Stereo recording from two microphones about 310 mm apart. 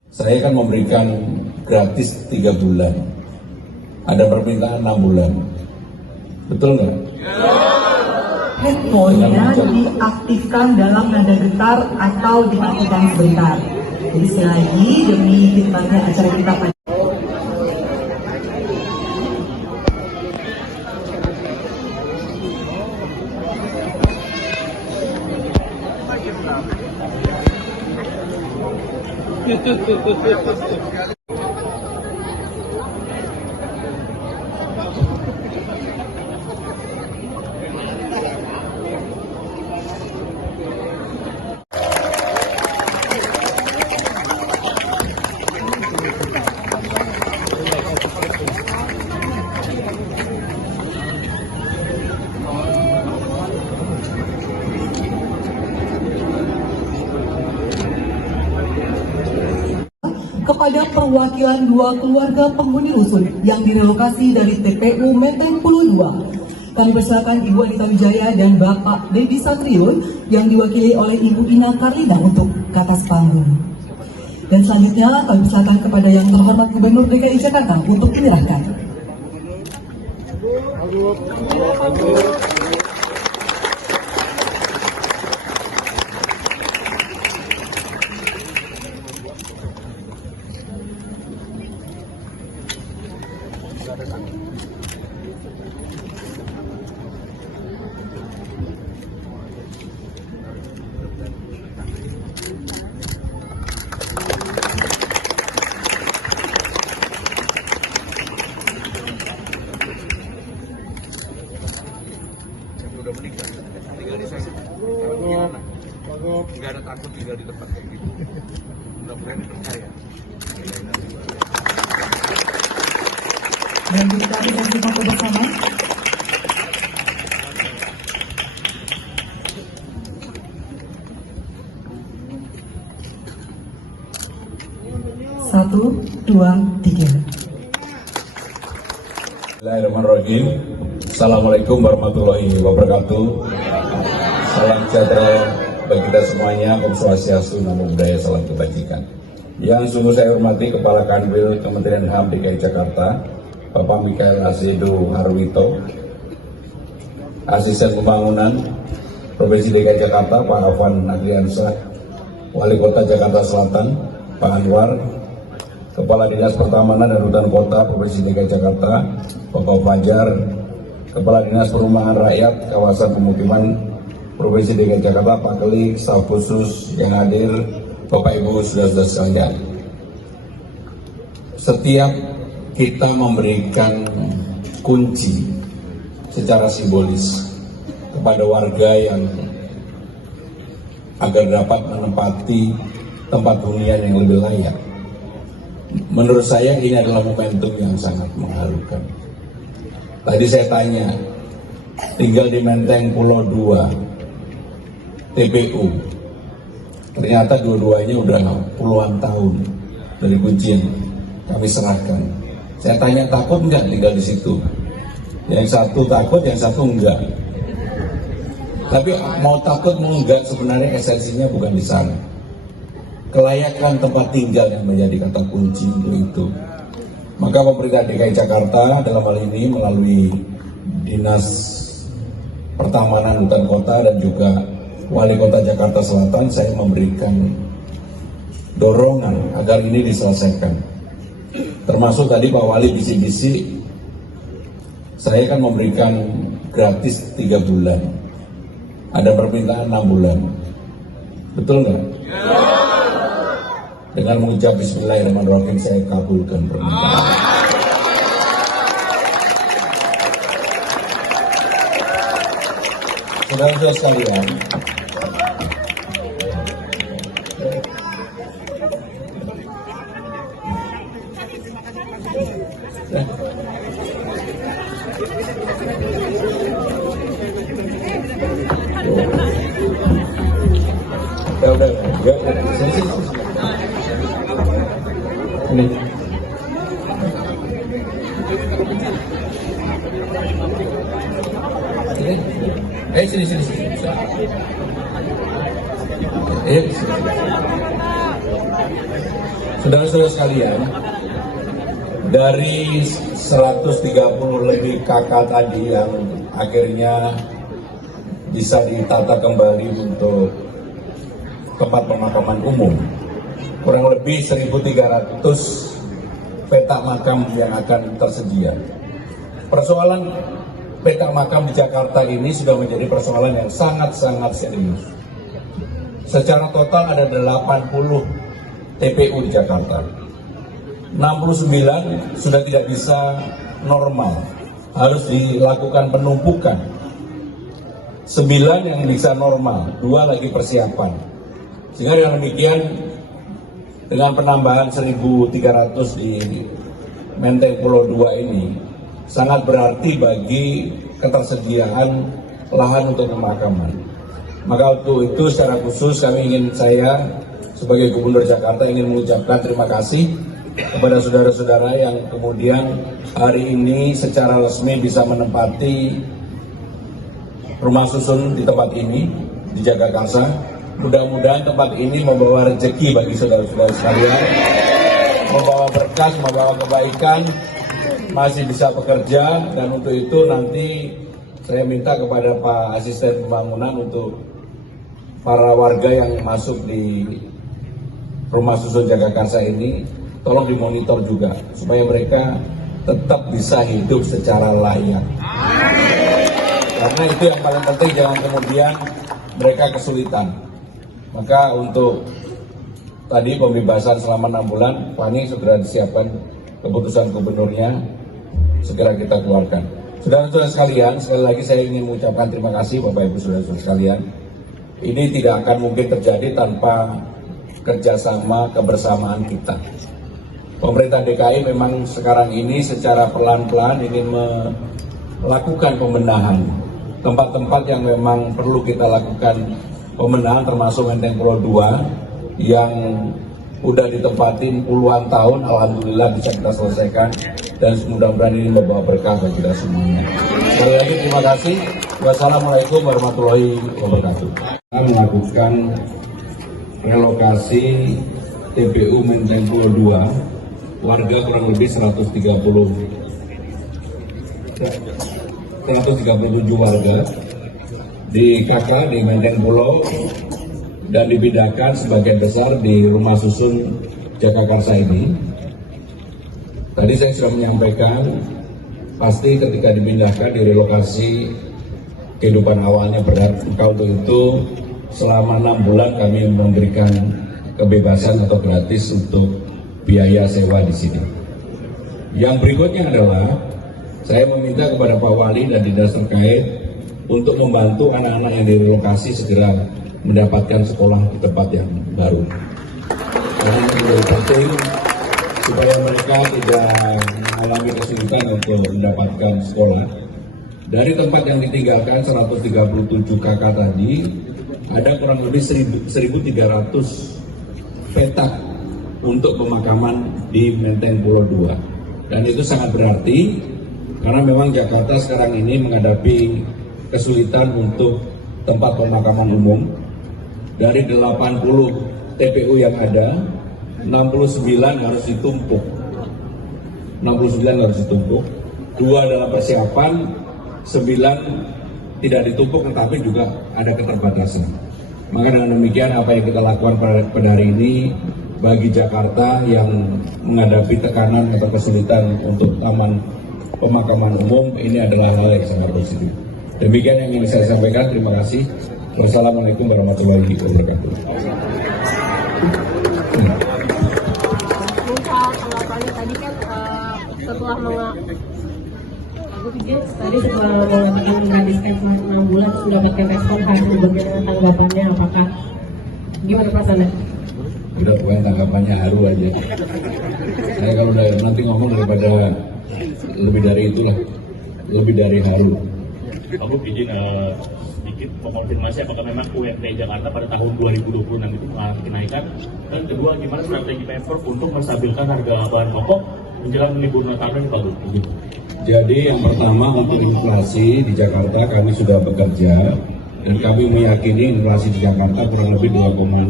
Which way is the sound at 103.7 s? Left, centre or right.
Centre.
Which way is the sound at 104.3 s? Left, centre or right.
Centre.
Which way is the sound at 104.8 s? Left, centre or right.
Centre.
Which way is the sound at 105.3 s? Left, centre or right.
Centre.